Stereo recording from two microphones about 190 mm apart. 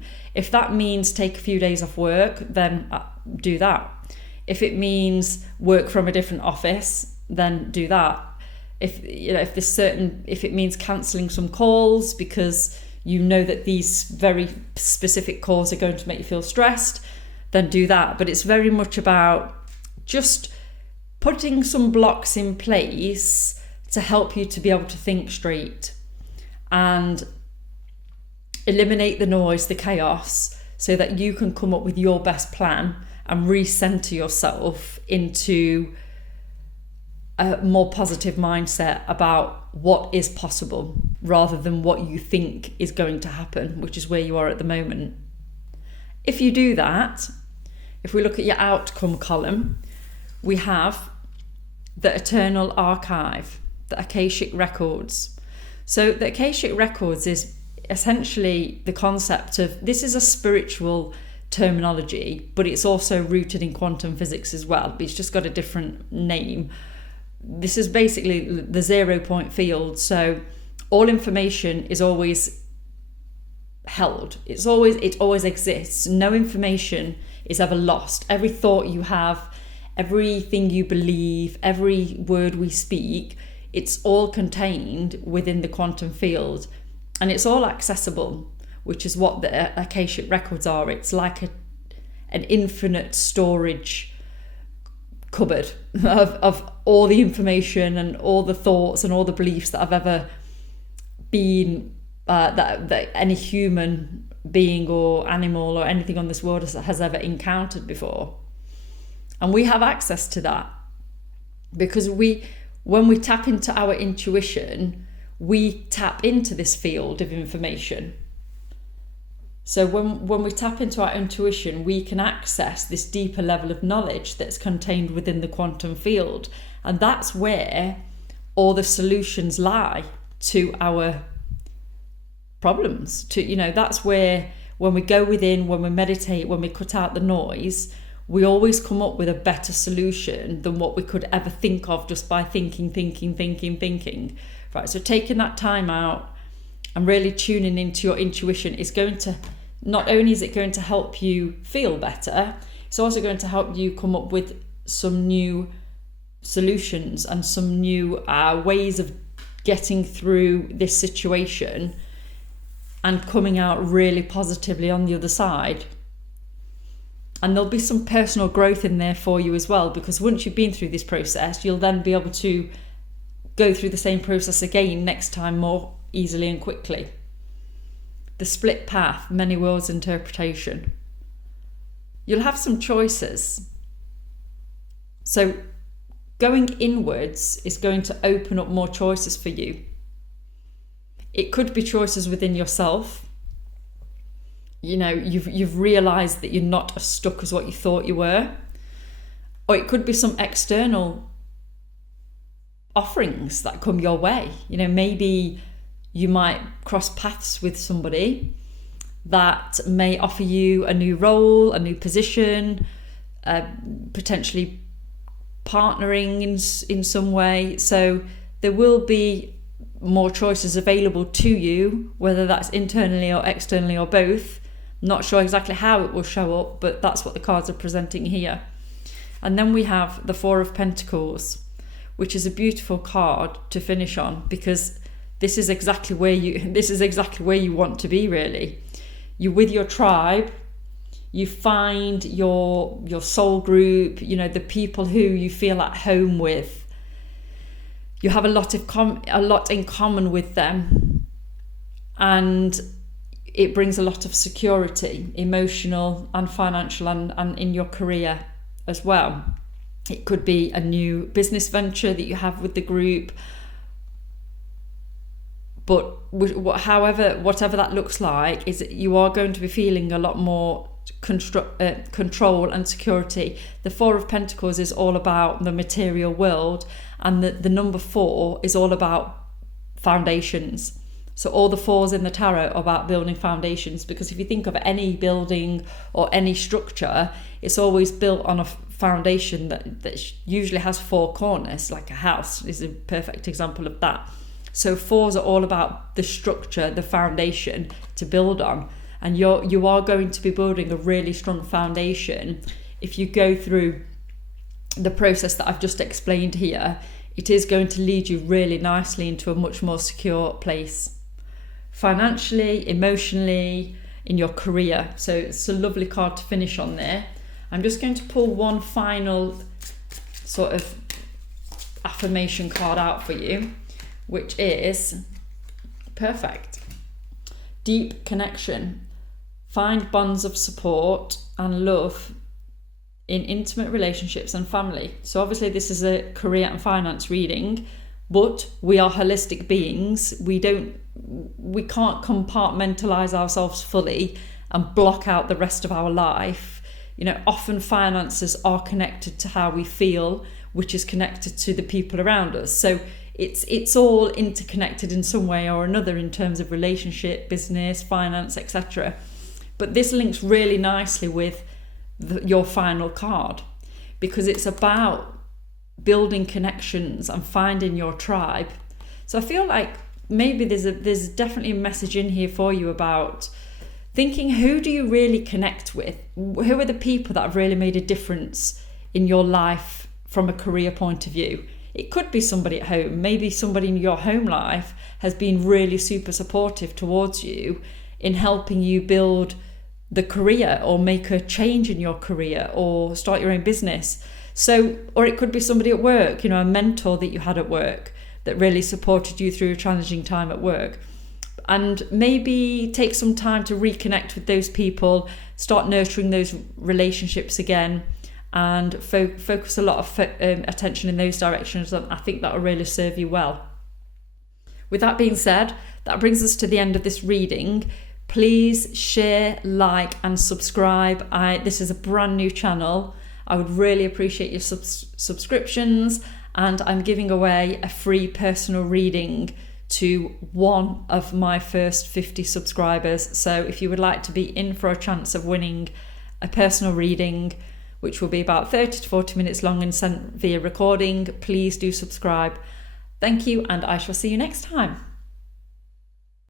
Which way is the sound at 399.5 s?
40° left (ahead or behind).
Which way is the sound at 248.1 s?
40° left (ahead or behind).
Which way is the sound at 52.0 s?
45° left (ahead or behind).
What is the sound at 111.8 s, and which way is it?
A woman's voice, 45° left (ahead or behind).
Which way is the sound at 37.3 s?
40° left (ahead or behind).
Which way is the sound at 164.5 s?
35° left (ahead or behind).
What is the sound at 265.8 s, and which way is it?
Speech, 40° left (ahead or behind).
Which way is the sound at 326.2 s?
45° left (ahead or behind).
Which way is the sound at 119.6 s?
30° left (ahead or behind).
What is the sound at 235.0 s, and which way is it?
Speech, 45° left (ahead or behind).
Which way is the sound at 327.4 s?
25° left (ahead or behind).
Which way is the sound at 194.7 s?
40° left (ahead or behind).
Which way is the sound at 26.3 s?
40° left (ahead or behind).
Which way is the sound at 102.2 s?
40° left (ahead or behind).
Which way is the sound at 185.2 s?
40° left (ahead or behind).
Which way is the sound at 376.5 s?
40° left (ahead or behind).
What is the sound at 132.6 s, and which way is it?
Speech, 35° left (ahead or behind).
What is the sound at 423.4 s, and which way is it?
Speech, 40° left (ahead or behind).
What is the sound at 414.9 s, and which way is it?
A woman's voice, 50° left (ahead or behind).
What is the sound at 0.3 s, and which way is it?
A woman's voice, 40° left (ahead or behind).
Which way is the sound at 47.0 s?
40° left (ahead or behind).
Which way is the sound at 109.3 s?
40° left (ahead or behind).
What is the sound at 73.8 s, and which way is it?
Speech, 40° left (ahead or behind).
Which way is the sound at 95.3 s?
40° left (ahead or behind).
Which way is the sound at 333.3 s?
30° left (ahead or behind).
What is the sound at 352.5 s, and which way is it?
Speech, 40° left (ahead or behind).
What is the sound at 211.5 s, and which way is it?
Speech, 40° left (ahead or behind).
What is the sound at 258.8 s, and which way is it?
Speech, 35° left (ahead or behind).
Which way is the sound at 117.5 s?
35° left (ahead or behind).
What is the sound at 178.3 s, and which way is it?
Speech, 40° left (ahead or behind).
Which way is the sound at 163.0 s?
40° left (ahead or behind).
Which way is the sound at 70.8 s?
45° left (ahead or behind).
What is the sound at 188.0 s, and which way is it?
A woman's voice, 30° left (ahead or behind).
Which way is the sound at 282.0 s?
40° left (ahead or behind).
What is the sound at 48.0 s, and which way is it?
Speech, 40° left (ahead or behind).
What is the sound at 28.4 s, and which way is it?
Speech, 40° left (ahead or behind).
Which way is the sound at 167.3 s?
40° left (ahead or behind).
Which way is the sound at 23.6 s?
40° left (ahead or behind).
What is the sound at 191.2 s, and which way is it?
A woman's voice, 40° left (ahead or behind).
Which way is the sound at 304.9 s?
40° left (ahead or behind).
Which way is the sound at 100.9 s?
40° left (ahead or behind).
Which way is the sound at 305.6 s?
35° left (ahead or behind).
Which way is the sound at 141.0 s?
40° left (ahead or behind).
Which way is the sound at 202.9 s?
35° left (ahead or behind).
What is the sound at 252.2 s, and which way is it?
Speech, 40° left (ahead or behind).